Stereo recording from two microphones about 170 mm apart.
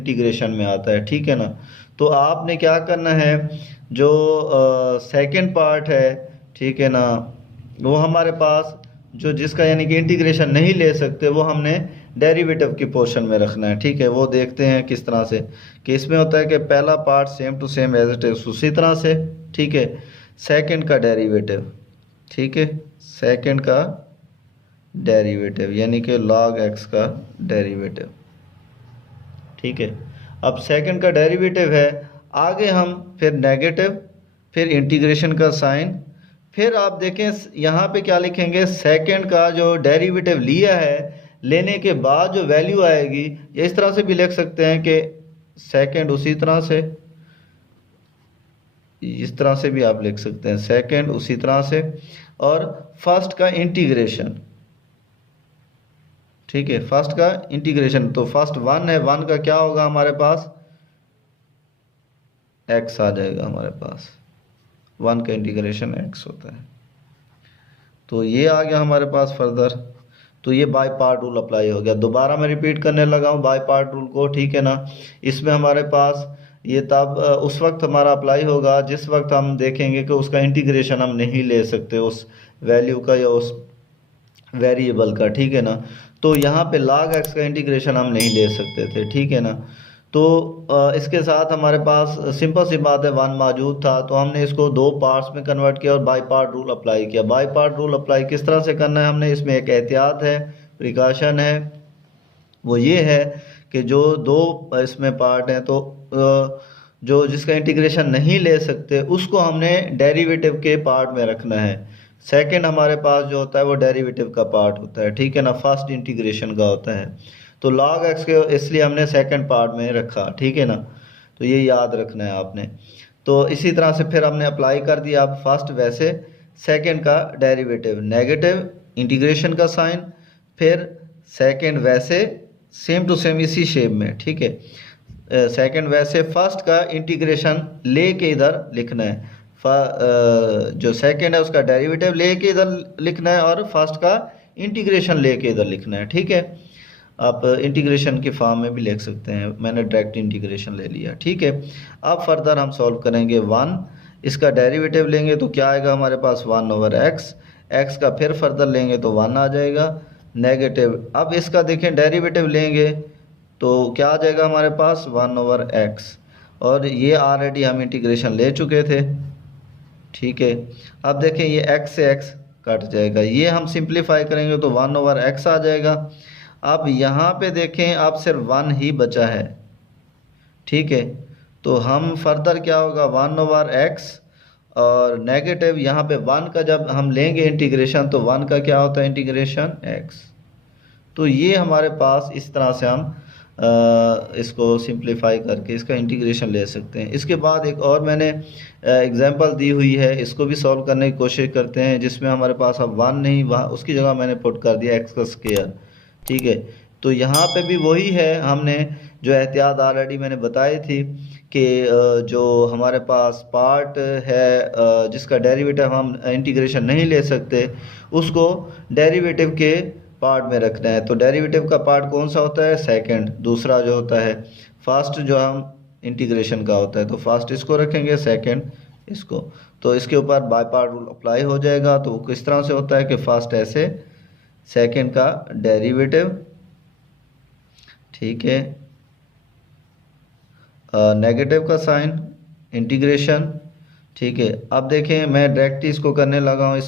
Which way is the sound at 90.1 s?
55° left (ahead or behind).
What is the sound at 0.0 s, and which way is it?
A man's voice, 45° left (ahead or behind).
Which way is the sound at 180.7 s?
65° left (ahead or behind).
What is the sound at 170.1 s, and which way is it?
A man's voice, 65° left (ahead or behind).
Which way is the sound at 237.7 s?
65° left (ahead or behind).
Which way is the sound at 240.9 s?
65° left (ahead or behind).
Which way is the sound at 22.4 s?
65° left (ahead or behind).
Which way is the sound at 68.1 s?
65° left (ahead or behind).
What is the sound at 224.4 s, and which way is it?
A man's voice, 55° left (ahead or behind).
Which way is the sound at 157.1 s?
65° left (ahead or behind).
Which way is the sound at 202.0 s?
60° left (ahead or behind).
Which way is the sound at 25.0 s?
65° left (ahead or behind).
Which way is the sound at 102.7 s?
60° left (ahead or behind).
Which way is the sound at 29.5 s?
45° left (ahead or behind).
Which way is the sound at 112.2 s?
50° left (ahead or behind).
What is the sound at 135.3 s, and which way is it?
Speech, 60° left (ahead or behind).